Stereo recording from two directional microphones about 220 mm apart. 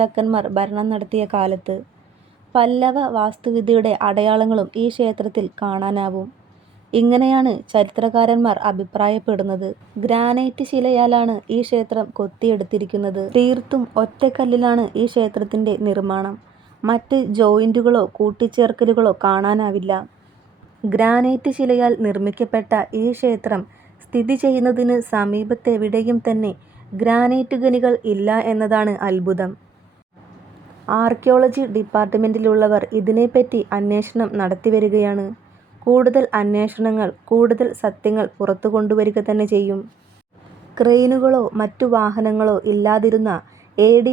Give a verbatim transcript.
രാജാക്കന്മാർ ഭരണം നടത്തിയ കാലത്ത് പല്ലവ വാസ്തുവിദ്യയുടെ അടയാളങ്ങളും ഈ ക്ഷേത്രത്തിൽ കാണാനാവും. ഇങ്ങനെയാണ് ചരിത്രകാരന്മാർ അഭിപ്രായപ്പെടുന്നത്. ഗ്രാനൈറ്റ് ശിലയാലാണ് ഈ ക്ഷേത്രം കൊത്തിയെടുത്തിരിക്കുന്നത്. തീർത്തും ഒറ്റക്കല്ലിലാണ് ഈ ക്ഷേത്രത്തിന്റെ നിർമ്മാണം. മറ്റ് ജോയിന്റുകളോ കൂട്ടിച്ചേർക്കലുകളോ കാണാനാവില്ല. ഗ്രാനൈറ്റ് ശിലയാൽ നിർമ്മിക്കപ്പെട്ട ഈ ക്ഷേത്രം സ്ഥിതി ചെയ്യുന്നതിന് സമീപത്തെവിടെയും തന്നെ ഗ്രാനൈറ്റ് ഖനികൾ ഇല്ല എന്നതാണ് അത്ഭുതം. ആർക്കിയോളജി ഡിപ്പാർട്ട്മെന്റിലുള്ളവർ ഇതിനെപ്പറ്റി അന്വേഷണം നടത്തിവരികയാണ്. കൂടുതൽ അന്വേഷണങ്ങൾ കൂടുതൽ സത്യങ്ങൾ പുറത്തു കൊണ്ടുവരിക തന്നെ ചെയ്യും. ക്രെയിനുകളോ മറ്റു വാഹനങ്ങളോ ഇല്ലാതിരുന്ന എ ഡി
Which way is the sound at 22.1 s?
10° right (ahead or behind).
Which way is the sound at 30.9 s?
10° right (ahead or behind).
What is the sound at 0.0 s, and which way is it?
Speech, 25° right (ahead or behind).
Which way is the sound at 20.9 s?
5° right (ahead or behind).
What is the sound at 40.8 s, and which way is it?
A woman's voice, 15° right (ahead or behind).